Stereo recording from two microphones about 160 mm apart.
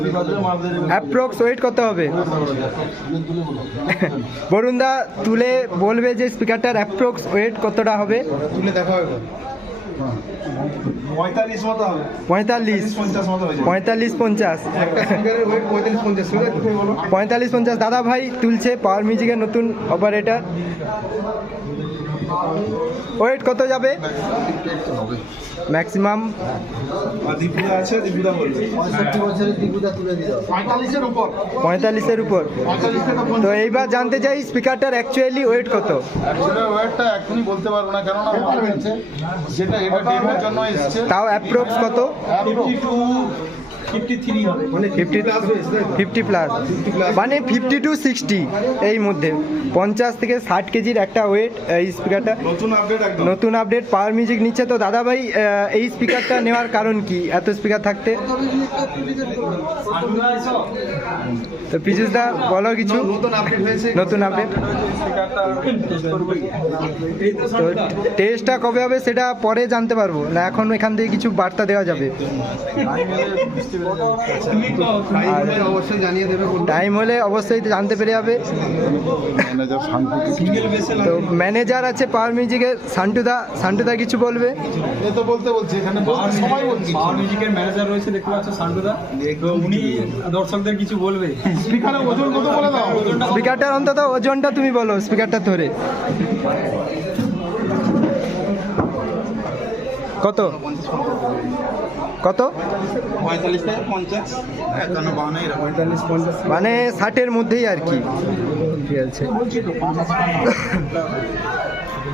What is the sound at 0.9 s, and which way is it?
A man's voice, 10° right (ahead or behind).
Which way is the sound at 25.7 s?
15° right (ahead or behind).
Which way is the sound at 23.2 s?
15° right (ahead or behind).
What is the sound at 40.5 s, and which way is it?
Speech, 10° right (ahead or behind).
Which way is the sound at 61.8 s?
10° right (ahead or behind).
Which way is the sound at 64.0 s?
10° right (ahead or behind).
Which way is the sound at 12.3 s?
10° right (ahead or behind).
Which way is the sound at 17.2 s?
20° right (ahead or behind).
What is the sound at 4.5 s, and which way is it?
A man's voice, 10° right (ahead or behind).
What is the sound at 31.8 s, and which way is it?
Speech, 15° right (ahead or behind).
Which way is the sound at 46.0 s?
15° right (ahead or behind).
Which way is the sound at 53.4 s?
15° right (ahead or behind).